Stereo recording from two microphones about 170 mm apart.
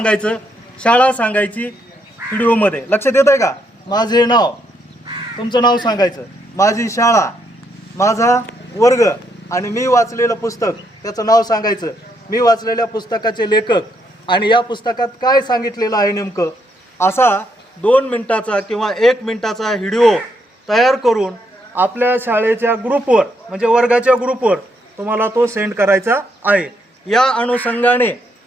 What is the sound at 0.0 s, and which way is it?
A man's voice, 5° left (ahead or behind).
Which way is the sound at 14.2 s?
30° left (ahead or behind).